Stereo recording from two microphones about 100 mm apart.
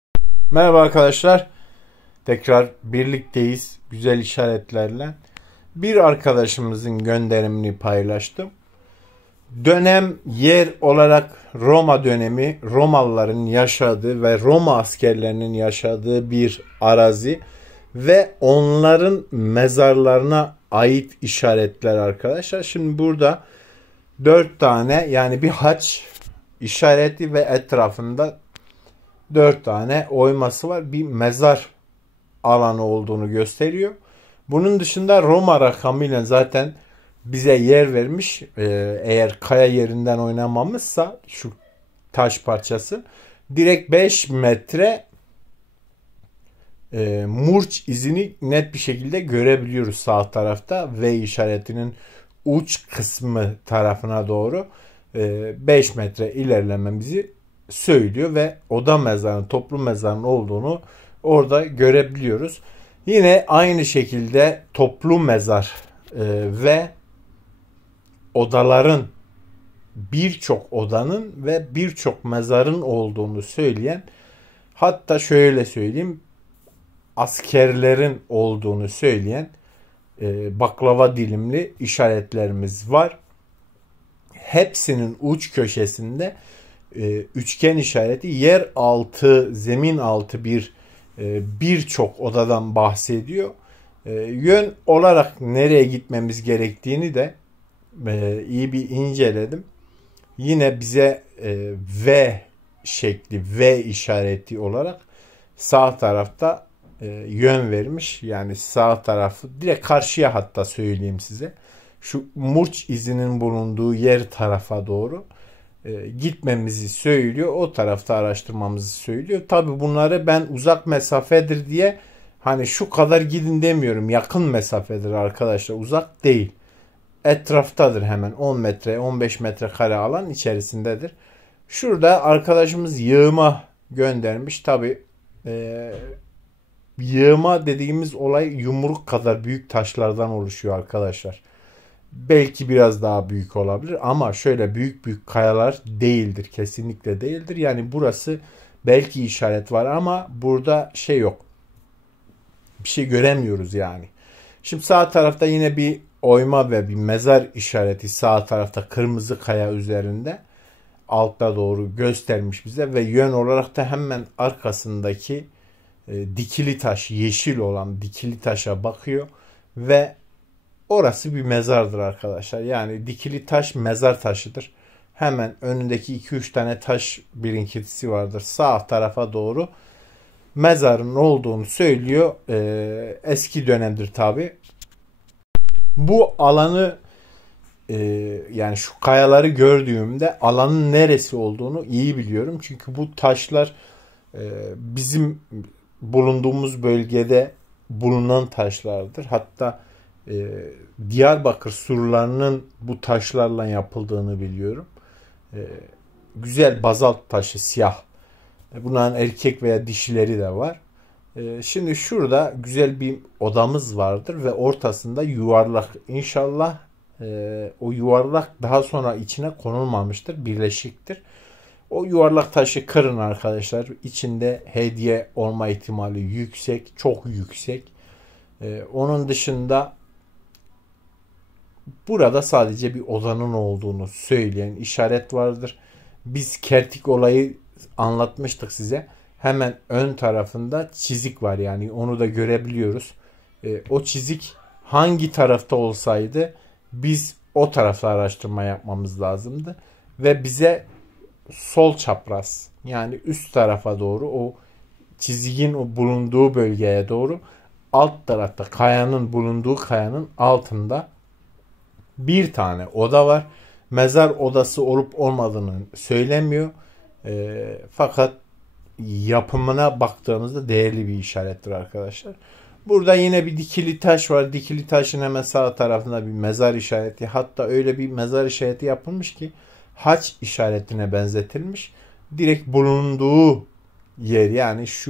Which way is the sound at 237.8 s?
20° left (ahead or behind).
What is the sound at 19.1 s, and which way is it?
Speech, centre (ahead or behind).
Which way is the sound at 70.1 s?
15° left (ahead or behind).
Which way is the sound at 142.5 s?
20° left (ahead or behind).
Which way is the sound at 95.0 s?
15° left (ahead or behind).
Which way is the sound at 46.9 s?
20° left (ahead or behind).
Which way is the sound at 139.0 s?
15° left (ahead or behind).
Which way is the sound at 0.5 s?
20° left (ahead or behind).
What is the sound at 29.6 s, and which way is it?
A man's voice, 25° left (ahead or behind).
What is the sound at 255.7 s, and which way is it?
Speech, 5° left (ahead or behind).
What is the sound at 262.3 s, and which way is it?
Speech, 15° left (ahead or behind).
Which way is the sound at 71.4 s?
15° left (ahead or behind).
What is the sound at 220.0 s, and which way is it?
Speech, 20° left (ahead or behind).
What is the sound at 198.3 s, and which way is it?
Speech, 20° left (ahead or behind).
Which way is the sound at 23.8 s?
15° left (ahead or behind).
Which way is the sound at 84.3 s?
20° left (ahead or behind).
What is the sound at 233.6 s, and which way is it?
Speech, 25° left (ahead or behind).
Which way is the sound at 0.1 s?
10° left (ahead or behind).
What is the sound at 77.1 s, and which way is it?
Speech, 20° left (ahead or behind).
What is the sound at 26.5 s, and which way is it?
A man's voice, 10° left (ahead or behind).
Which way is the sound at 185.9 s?
15° left (ahead or behind).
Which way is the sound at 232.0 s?
15° left (ahead or behind).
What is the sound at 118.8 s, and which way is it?
Speech, 20° left (ahead or behind).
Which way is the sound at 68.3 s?
15° left (ahead or behind).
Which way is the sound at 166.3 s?
20° left (ahead or behind).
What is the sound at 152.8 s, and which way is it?
Speech, 15° left (ahead or behind).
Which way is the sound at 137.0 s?
15° left (ahead or behind).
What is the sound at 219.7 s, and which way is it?
Speech, 5° left (ahead or behind).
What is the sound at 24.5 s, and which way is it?
Speech, 20° left (ahead or behind).